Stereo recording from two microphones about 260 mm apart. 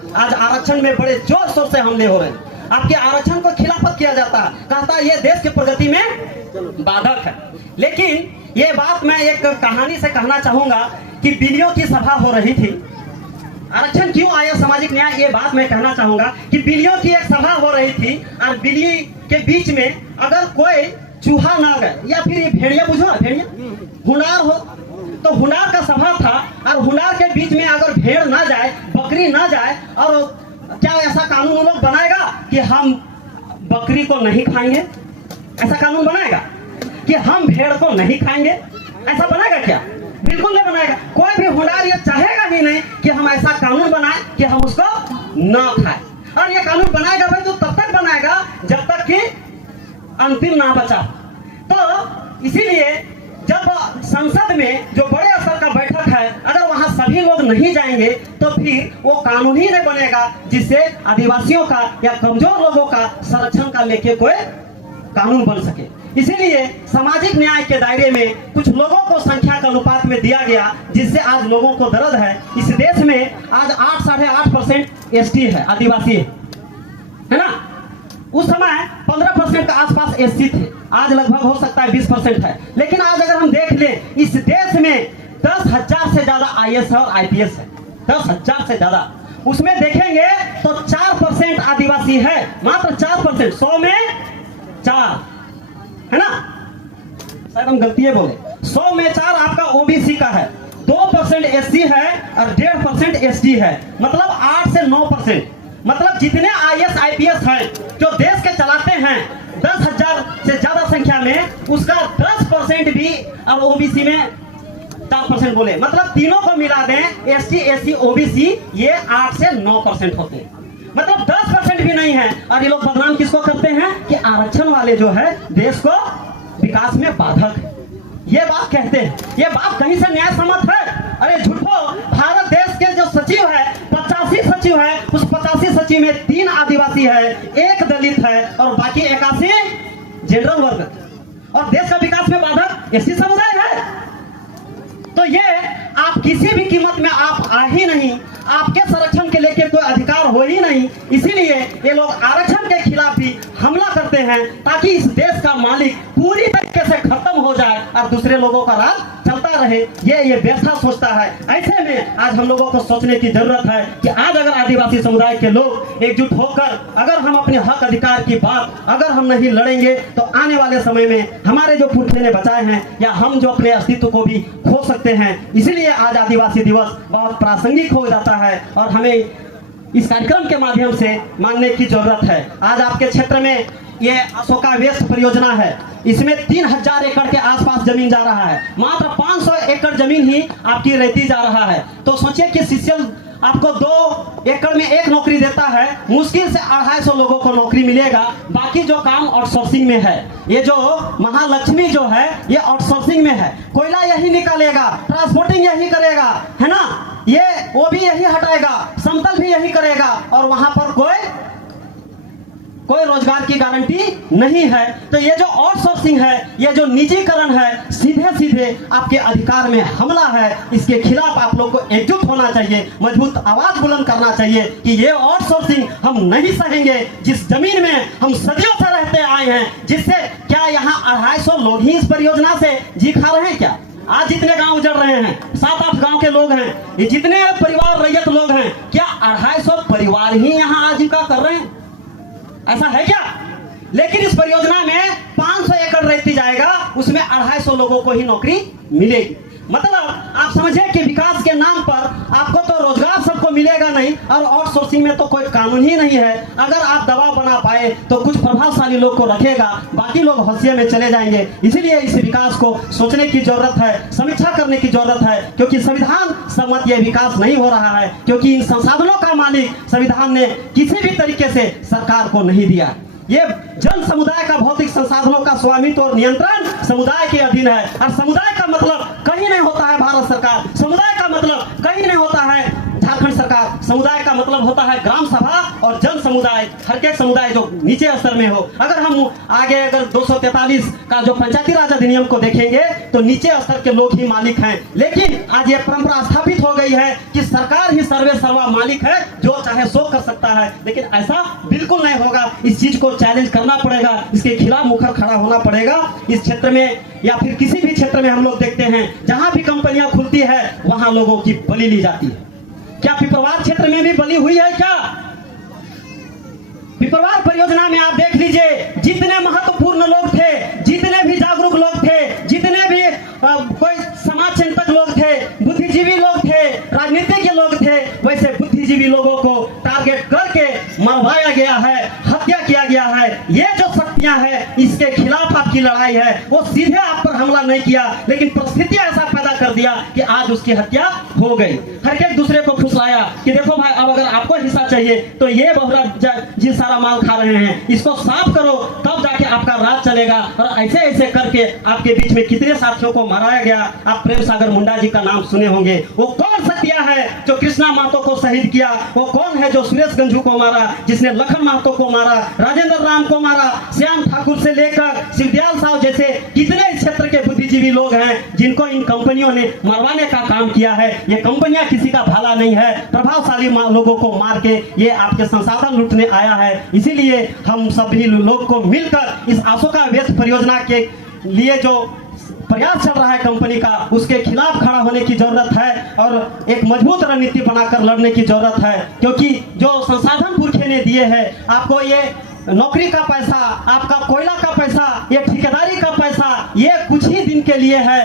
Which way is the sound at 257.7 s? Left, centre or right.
Left.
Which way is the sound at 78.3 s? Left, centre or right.
Left.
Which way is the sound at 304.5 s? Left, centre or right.
Left.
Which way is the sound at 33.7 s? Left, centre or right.
Left.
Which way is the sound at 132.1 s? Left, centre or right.
Left.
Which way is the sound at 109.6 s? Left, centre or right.
Left.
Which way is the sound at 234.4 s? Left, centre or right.
Left.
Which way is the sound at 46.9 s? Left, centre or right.
Left.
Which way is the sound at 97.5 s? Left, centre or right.
Left.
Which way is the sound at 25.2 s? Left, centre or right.
Left.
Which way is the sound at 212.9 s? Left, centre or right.
Left.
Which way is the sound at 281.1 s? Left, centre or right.
Left.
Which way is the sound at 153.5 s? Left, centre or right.
Left.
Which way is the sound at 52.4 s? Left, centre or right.
Left.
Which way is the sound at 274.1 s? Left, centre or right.
Left.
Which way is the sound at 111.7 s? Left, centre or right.
Left.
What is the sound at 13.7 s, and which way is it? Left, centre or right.
A man's voice, left.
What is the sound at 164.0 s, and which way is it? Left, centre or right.
A man's voice, left.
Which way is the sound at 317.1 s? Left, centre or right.
Left.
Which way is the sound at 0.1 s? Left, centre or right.
Left.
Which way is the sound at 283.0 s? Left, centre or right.
Left.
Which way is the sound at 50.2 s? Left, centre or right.
Left.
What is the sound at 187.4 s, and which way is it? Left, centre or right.
A man's voice, left.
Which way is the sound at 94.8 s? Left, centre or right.
Left.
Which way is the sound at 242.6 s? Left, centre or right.
Left.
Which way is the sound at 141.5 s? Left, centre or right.
Left.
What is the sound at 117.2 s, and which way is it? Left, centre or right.
A man's voice, left.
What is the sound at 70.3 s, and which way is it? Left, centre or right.
A man's voice, left.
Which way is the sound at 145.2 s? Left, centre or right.
Left.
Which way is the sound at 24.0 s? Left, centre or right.
Left.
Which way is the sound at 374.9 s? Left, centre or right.
Left.